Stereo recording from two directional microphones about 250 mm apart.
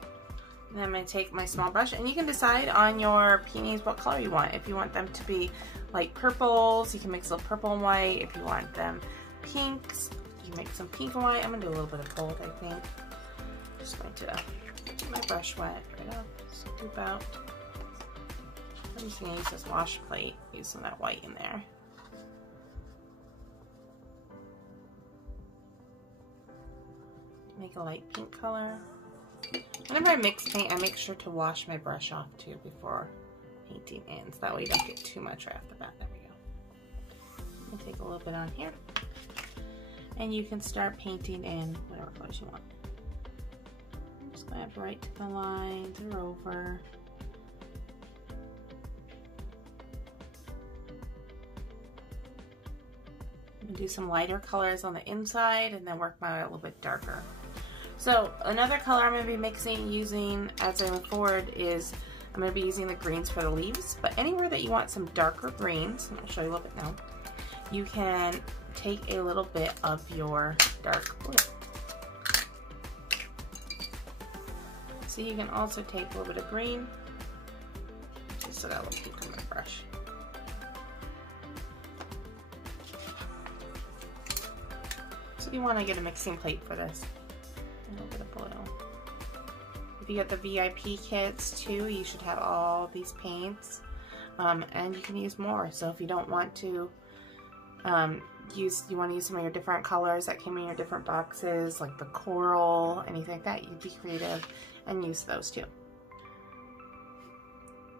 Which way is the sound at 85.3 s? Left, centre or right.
Right.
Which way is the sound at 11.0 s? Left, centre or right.
Centre.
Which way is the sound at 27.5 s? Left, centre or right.
Centre.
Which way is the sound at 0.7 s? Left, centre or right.
Right.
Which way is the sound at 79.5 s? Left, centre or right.
Centre.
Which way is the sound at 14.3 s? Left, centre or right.
Centre.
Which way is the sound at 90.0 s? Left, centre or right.
Right.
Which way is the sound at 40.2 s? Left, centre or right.
Centre.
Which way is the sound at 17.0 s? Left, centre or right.
Centre.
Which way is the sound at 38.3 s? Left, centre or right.
Right.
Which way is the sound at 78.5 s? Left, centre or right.
Right.